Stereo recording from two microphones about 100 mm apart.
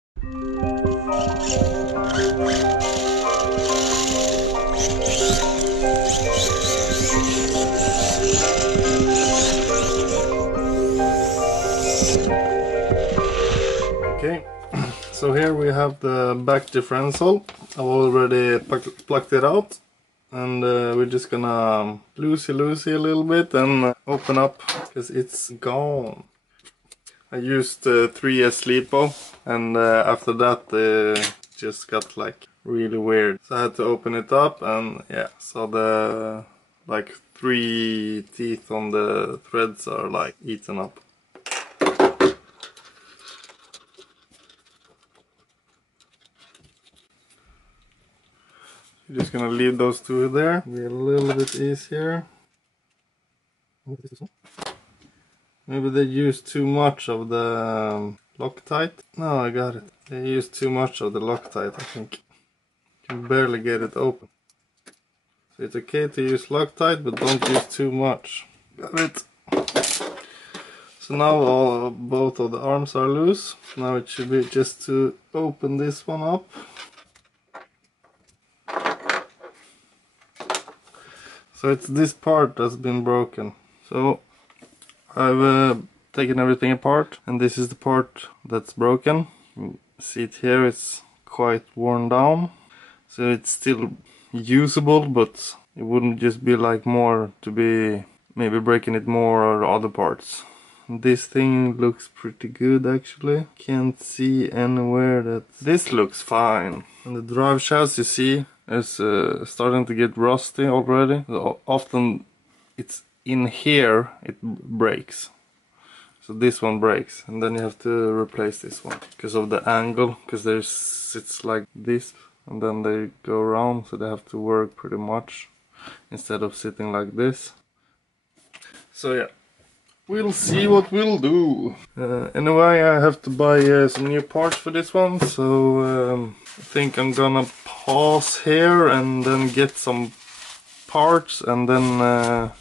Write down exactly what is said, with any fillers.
Okay, so here we have the back differential. I've already plucked it out, and uh, we're just gonna loosey loosey a little bit and open up because it's gone. I used uh, three S LiPo, and uh, after that it uh, just got like really weird. So I had to open it up, and yeah, so the like three teeth on the threads are like eaten up. You're just gonna leave those two there. Be a little bit easier. Maybe they used too much of the um, Loctite. No, I got it. They used too much of the Loctite, I think. You can barely get it open. So it's okay to use Loctite, but don't use too much. Got it. So now all both of the arms are loose. Now it should be just to open this one up. So it's this part that's been broken. So I've uh, taken everything apart, and this is the part that's broken. You see it here, it's quite worn down. So it's still usable, but it wouldn't just be like more to be maybe breaking it more or other parts. This thing looks pretty good actually. Can't see anywhere that... This looks fine. And the drive shafts you see is uh, starting to get rusty already. So often it's in here it breaks. So this one breaks, and then you have to replace this one because of the angle, because there's it's like this, and then they go around, so they have to work pretty much instead of sitting like this. So yeah, we'll see what we'll do. Uh, anyway, I have to buy uh, some new parts for this one, so um, I think I'm gonna pause here and then get some parts, and then uh,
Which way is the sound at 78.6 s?
Centre (ahead or behind).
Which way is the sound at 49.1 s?
10° left (ahead or behind).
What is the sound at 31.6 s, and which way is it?
Speech, 15° left (ahead or behind).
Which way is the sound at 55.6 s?
10° left (ahead or behind).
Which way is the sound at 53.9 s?
Centre (ahead or behind).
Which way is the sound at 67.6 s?
15° left (ahead or behind).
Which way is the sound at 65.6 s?
10° left (ahead or behind).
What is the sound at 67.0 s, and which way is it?
Speech, centre (ahead or behind).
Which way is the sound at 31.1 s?
Centre (ahead or behind).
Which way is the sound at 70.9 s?
15° left (ahead or behind).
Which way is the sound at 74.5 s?
15° left (ahead or behind).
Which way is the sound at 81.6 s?
15° left (ahead or behind).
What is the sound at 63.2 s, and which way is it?
Speech, 10° left (ahead or behind).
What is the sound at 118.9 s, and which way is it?
Speech, 15° left (ahead or behind).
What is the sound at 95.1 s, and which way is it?
Speech, 15° left (ahead or behind).